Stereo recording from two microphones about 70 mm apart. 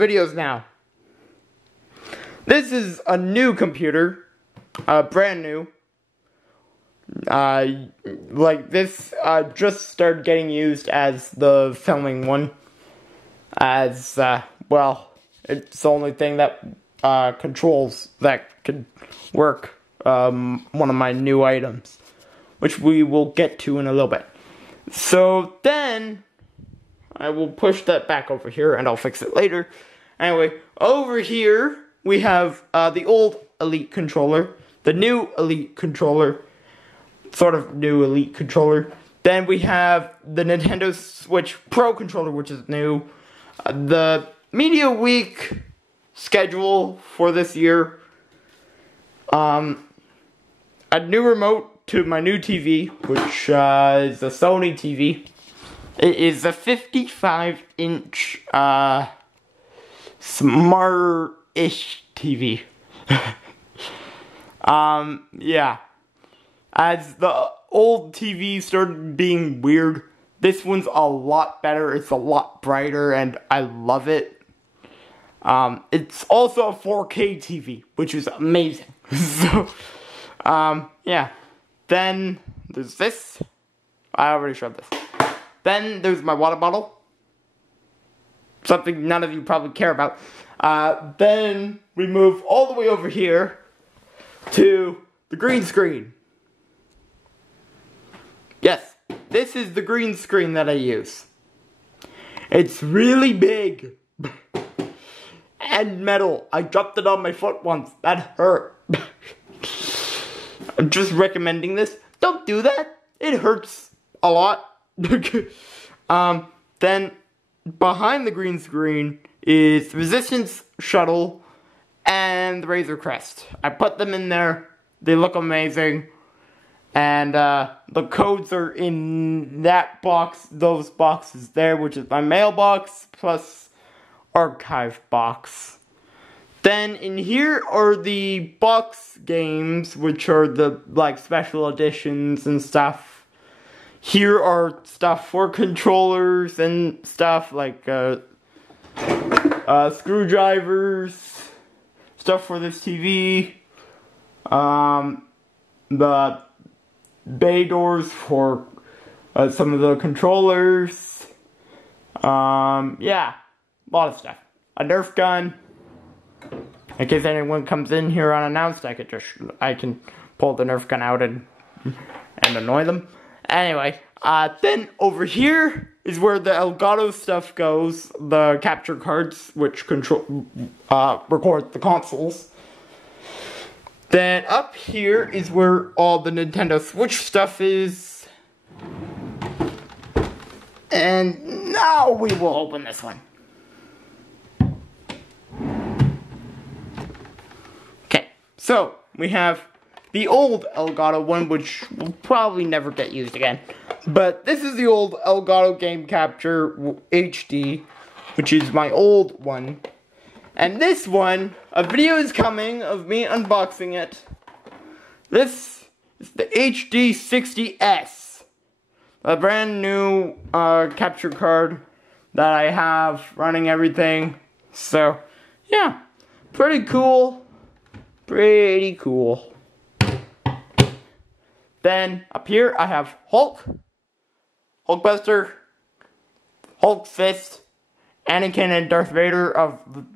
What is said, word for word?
videos now. This is a new computer, uh, brand new. Uh, like this, uh, just started getting used as the filming one. As, uh, well, it's the only thing that, uh, controls that could work, um, one of my new items. Which we will get to in a little bit. So then, I will push that back over here and I'll fix it later. Anyway, over here, we have, uh, the old Elite controller, the new Elite controller, sort of new Elite controller. Then we have the Nintendo Switch Pro controller, which is new. Uh, the Media Week schedule for this year. Um, a new remote to my new T V, which uh, is a Sony T V. It is a fifty-five inch uh, smart-ish T V. um, yeah. As the old T V started being weird, this one's a lot better, it's a lot brighter, and I love it. Um, it's also a four K T V, which is amazing. So, um, yeah. Then, there's this. I already showed this. Then, there's my water bottle. Something none of you probably care about. Uh, then, we move all the way over here to the green screen. Yes, this is the green screen that I use. It's really big. And metal. I dropped it on my foot once. That hurt. I'm just recommending this. Don't do that. It hurts a lot. um, then, behind the green screen is Resistance Shuttle and the Razor Crest. I put them in there. They look amazing. And, uh, the codes are in that box, those boxes there, which is my mailbox, plus archive box. Then, in here are the box games, which are the, like, special editions and stuff. Here are stuff for controllers and stuff, like, uh, uh, screwdrivers, stuff for this T V, um, the bay doors for uh, some of the controllers. Um, yeah, a lot of stuff. A Nerf gun. In case anyone comes in here unannounced, I could just I can pull the Nerf gun out and and annoy them. Anyway, uh, then over here is where the Elgato stuff goes. The capture cards, which control uh, record the consoles. Then up here is where all the Nintendo Switch stuff is. And now we will open this one. Okay, so we have the old Elgato one, which will probably never get used again. But this is the old Elgato Game Capture H D, which is my old one. And this one, a video is coming of me unboxing it. This is the H D sixty S. A brand new uh, capture card that I have running everything. So, yeah. Pretty cool. Pretty cool. Then, up here, I have Hulk. Hulkbuster. Hulk Fist. Anakin and Darth Vader of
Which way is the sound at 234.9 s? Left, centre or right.
Centre.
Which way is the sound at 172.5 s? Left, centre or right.
Centre.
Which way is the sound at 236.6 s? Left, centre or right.
Centre.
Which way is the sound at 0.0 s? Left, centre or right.
Centre.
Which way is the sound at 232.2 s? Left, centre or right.
Centre.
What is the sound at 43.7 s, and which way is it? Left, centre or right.
A man's voice, centre.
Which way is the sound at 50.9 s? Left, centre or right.
Centre.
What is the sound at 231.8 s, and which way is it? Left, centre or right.
Speech, left.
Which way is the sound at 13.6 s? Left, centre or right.
Centre.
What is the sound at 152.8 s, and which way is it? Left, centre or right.
Speech, left.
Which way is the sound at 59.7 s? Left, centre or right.
Centre.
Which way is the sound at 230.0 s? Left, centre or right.
Centre.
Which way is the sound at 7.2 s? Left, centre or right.
Centre.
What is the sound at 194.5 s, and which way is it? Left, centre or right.
Drawer open or close, centre.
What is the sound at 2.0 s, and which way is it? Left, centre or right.
Speech, centre.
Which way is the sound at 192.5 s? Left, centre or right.
Left.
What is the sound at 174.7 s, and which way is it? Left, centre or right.
Speech, centre.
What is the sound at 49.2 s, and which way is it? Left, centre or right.
A man's voice, centre.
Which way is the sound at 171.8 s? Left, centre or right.
Centre.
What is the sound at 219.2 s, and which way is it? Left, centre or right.
Speech, centre.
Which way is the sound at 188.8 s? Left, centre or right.
Centre.